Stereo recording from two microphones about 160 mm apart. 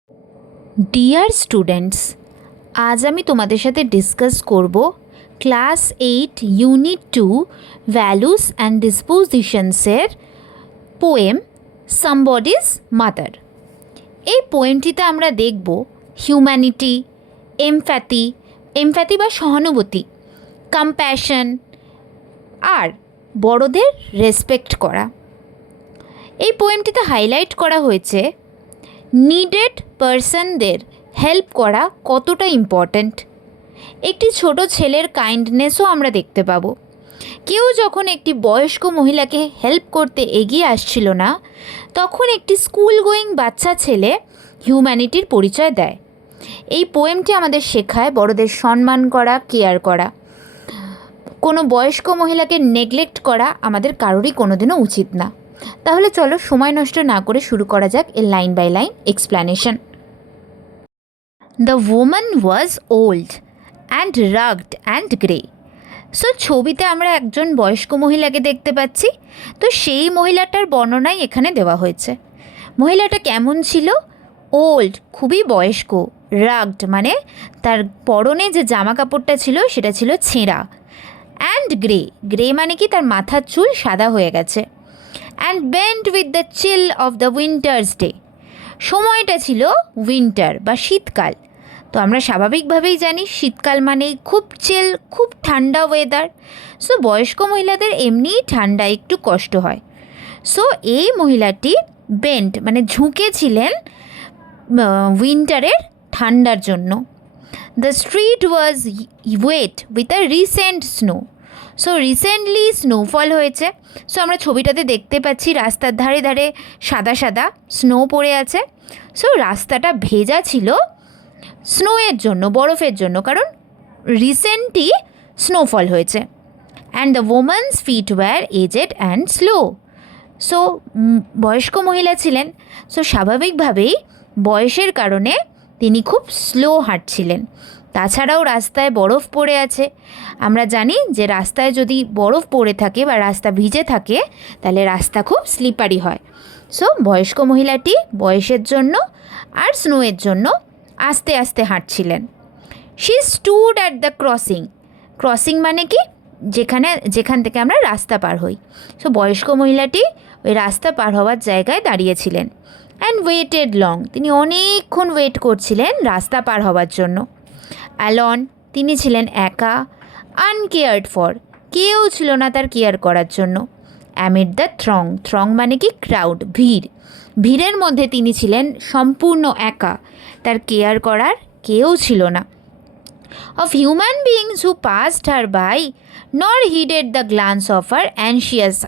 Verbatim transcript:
Dear students, আজ আমি তোমাদের সাথে ডিসকাস করব class eight unit two values and ডিসপোজিশনসের poem somebody's mother. এই পোয়েমটিতে আমরা দেখব হিউম্যানিটি, এমপ্যাথি এমপ্যাথি বা সহানুভূতি, কম্প্যাশন আর বড়দের রেসপেক্ট করা। এই পোয়েমটিতে হাইলাইট করা হয়েছে নিডেড পারসনদের হেল্প করা কতটা ইম্পর্ট্যান্ট। একটি ছোট ছেলের কাইন্ডনেসও আমরা দেখতে পাবো। কেউ যখন একটি বয়স্ক মহিলাকে হেল্প করতে এগিয়ে আসছিল না, তখন একটি স্কুল গোয়িং বাচ্চা ছেলে হিউম্যানিটির পরিচয় দেয়। এই পোয়েমটি আমাদের শেখায় বড়দের সম্মান করা, কেয়ার করা। কোনো বয়স্ক মহিলাকে নেগলেক্ট করা আমাদের কারোরই কোনোদিনও উচিত না। তাহলে চলো সময় নষ্ট না করে শুরু করা যাক এর line by line explanation. The woman was old and rugged and grey. So ছবিতে আমরা একজন বয়স্ক মহিলাকে দেখতে পাচ্ছি, তো সেই মহিলাটার বর্ণনাই এখানে দেওয়া হয়েছে। মহিলাটা কেমন ছিল? ওল্ড, খুবই বয়স্ক। রাগড মানে তার পরনে যে জামা কাপড়টা ছিল সেটা ছিল ছেঁড়া। অ্যান্ড গ্রে, গ্রে মানে কি তার মাথার চুল সাদা হয়ে গেছে। And bent with the chill of the winters day. সময়টা ছিল উইন্টার বা শীতকাল। তো আমরা স্বাভাবিকভাবেই জানি শীতকাল মানেই খুব চিল, খুব ঠান্ডা ওয়েদার। সো বয়স্ক মহিলাদের এমনিই ঠান্ডা একটু কষ্ট হয়। সো এই মহিলাটি বেন্ট মানে ঝুঁকেছিলেন উইন্টারের ঠান্ডার জন্য। The street was wet with a recent snow. So recently snowfall হয়েছে। সো আমরা ছবিটাতে দেখতে পাচ্ছি রাস্তার ধারে ধারে সাদা সাদা স্নো পড়ে আছে। সো রাস্তাটা ভেজা ছিল স্নোয়ের জন্য, বরফের জন্য, কারণ রিসেন্টলি স্নোফল হয়েছে। And the woman's fit wire AZ and slow. So বয়স্ক মহিলা ছিলেন, সো স্বাভাবিকভাবেই বয়সের কারণে তিনি খুব স্লো হাঁটছিলেন। তাছাড়াও রাস্তায় বরফ পড়ে আছে। আমরা জানি যে রাস্তায় যদি বরফ পড়ে থাকে বা রাস্তা ভিজে থাকে তাহলে রাস্তা খুব স্লিপারি হয়। সো বয়স্ক মহিলাটি বয়সের জন্য আর স্নোয়ের জন্য আস্তে আস্তে হাঁটছিলেন। She stood at the crossing. Crossing মানে কি? যেখানে যেখান থেকে আমরা রাস্তা পার হই। সো বয়স্ক মহিলাটি ওই রাস্তা পার হওয়ার জায়গায় দাঁড়িয়েছিলেন। And weighted long. তিনি অনেকক্ষণ ওয়েট করছিলেন রাস্তা পার হওয়ার জন্য। অ্যালন, তিনি ছিলেন একা। আনকেয়ার্ড ফর, কেউ ছিল না তার কেয়ার করার জন্য। Amid the থ্রং। থ্রং মানে কি? ক্রাউড, ভিড়। ভিড়ের মধ্যে তিনি ছিলেন সম্পূর্ণ একা, তার কেয়ার করার কেউ ছিল না। Of human beings who passed her by নর হিডেড the glance of her anxious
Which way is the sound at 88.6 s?
40° right (ahead or behind).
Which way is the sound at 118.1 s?
50° right (ahead or behind).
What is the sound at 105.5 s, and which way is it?
A woman's voice, 40° right (ahead or behind).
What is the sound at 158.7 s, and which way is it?
A woman's voice, 35° right (ahead or behind).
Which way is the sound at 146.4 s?
25° right (ahead or behind).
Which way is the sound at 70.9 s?
45° right (ahead or behind).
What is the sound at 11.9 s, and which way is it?
A woman's voice, 30° right (ahead or behind).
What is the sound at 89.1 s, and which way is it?
A woman's voice, 40° right (ahead or behind).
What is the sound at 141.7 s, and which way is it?
Speech, 35° right (ahead or behind).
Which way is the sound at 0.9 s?
45° right (ahead or behind).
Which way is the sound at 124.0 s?
55° right (ahead or behind).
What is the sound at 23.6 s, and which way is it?
A woman's voice, 35° right (ahead or behind).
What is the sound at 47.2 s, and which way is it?
A woman's voice, 25° right (ahead or behind).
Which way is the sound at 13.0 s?
45° right (ahead or behind).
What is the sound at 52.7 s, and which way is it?
A woman's voice, 35° right (ahead or behind).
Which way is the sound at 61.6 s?
45° right (ahead or behind).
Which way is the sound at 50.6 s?
25° right (ahead or behind).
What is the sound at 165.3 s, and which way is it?
A woman's voice, 35° right (ahead or behind).